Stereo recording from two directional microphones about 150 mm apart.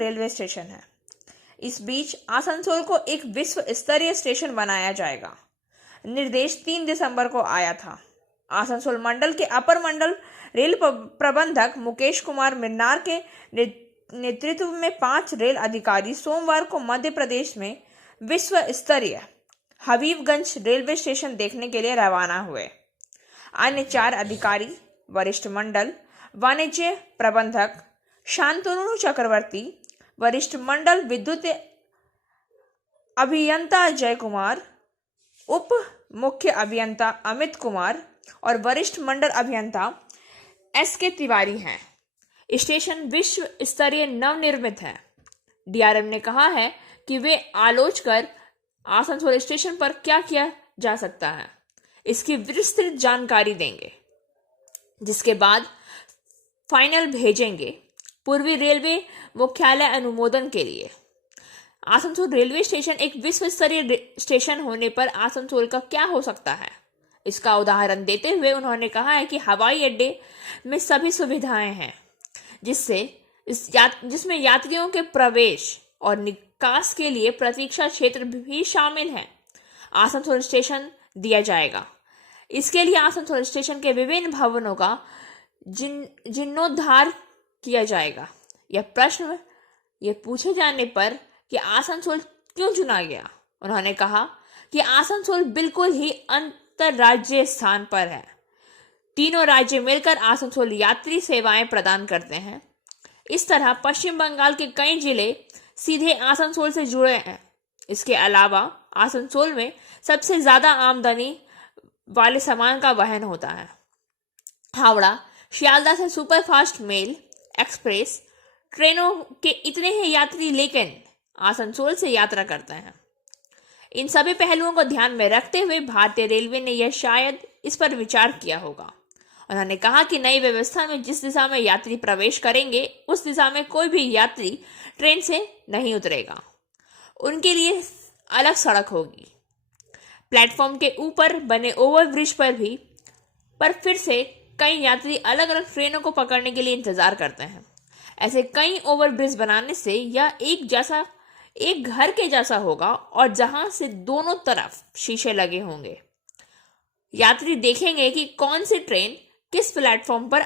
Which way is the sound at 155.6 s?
40° left (ahead or behind).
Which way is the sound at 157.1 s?
50° left (ahead or behind).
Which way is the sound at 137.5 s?
45° left (ahead or behind).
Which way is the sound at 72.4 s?
45° left (ahead or behind).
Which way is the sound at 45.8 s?
35° left (ahead or behind).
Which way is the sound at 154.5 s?
50° left (ahead or behind).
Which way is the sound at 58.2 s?
35° left (ahead or behind).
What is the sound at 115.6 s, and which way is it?
A woman's voice, 45° left (ahead or behind).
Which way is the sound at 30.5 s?
Centre (ahead or behind).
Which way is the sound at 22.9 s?
15° right (ahead or behind).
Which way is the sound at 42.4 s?
55° left (ahead or behind).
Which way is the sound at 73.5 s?
45° left (ahead or behind).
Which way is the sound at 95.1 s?
35° left (ahead or behind).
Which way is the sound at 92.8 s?
45° left (ahead or behind).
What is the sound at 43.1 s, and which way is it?
A woman's voice, 30° left (ahead or behind).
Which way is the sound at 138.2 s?
45° left (ahead or behind).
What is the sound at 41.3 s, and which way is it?
A woman's voice, 20° left (ahead or behind).